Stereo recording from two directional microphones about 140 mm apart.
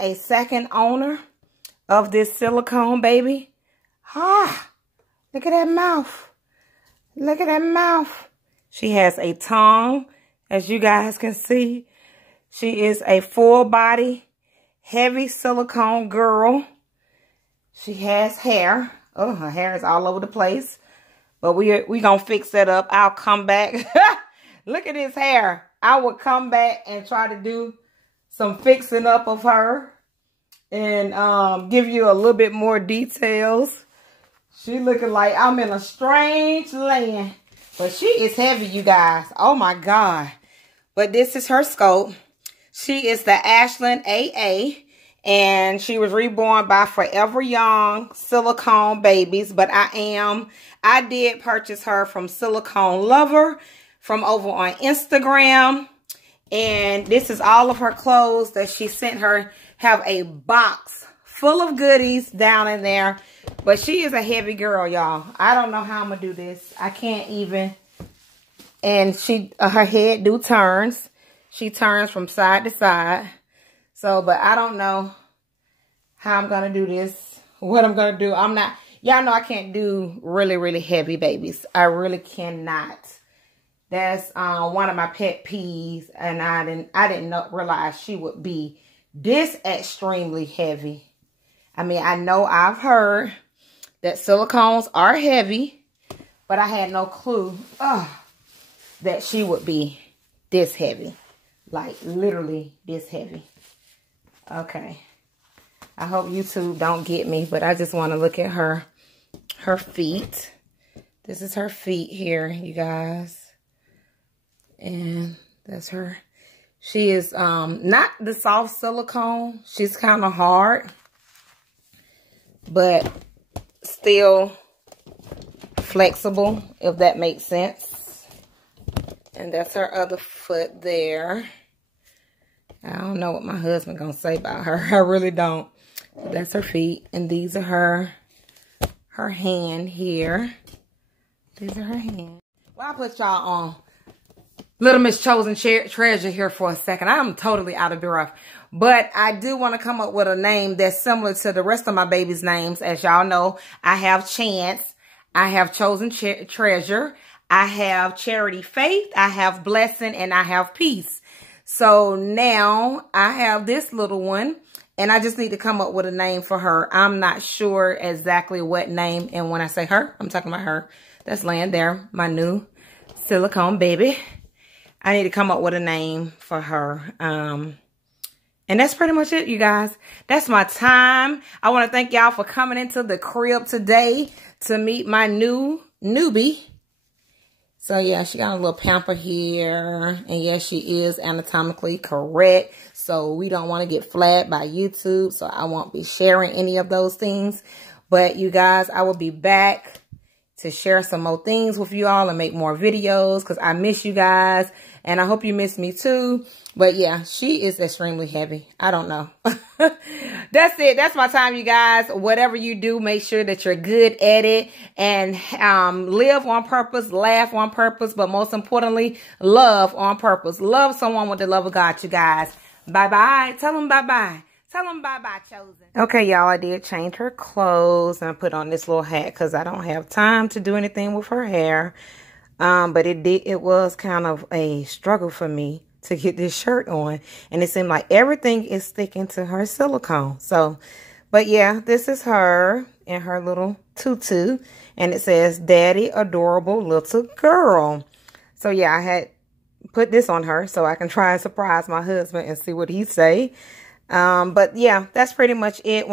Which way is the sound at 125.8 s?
Centre (ahead or behind).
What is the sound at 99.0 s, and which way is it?
Speech, 20° right (ahead or behind).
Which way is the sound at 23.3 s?
Centre (ahead or behind).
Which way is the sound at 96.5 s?
25° right (ahead or behind).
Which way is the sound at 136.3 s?
10° right (ahead or behind).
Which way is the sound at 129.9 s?
5° right (ahead or behind).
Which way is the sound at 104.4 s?
5° right (ahead or behind).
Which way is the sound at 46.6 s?
5° left (ahead or behind).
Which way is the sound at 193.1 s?
25° right (ahead or behind).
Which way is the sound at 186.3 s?
30° right (ahead or behind).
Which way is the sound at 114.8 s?
25° right (ahead or behind).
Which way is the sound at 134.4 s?
5° left (ahead or behind).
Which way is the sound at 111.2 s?
5° right (ahead or behind).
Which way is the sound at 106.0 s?
25° right (ahead or behind).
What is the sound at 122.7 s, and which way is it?
Speech, 20° right (ahead or behind).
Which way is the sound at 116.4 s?
25° right (ahead or behind).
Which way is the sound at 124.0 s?
Centre (ahead or behind).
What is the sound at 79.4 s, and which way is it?
A woman's voice, 15° right (ahead or behind).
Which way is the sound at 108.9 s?
Centre (ahead or behind).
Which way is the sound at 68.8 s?
15° right (ahead or behind).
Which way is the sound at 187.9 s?
30° right (ahead or behind).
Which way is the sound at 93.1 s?
5° right (ahead or behind).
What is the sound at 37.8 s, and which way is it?
Speech, 35° right (ahead or behind).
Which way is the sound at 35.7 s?
20° right (ahead or behind).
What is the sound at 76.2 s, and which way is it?
A woman's voice, 20° right (ahead or behind).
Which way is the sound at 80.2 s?
5° right (ahead or behind).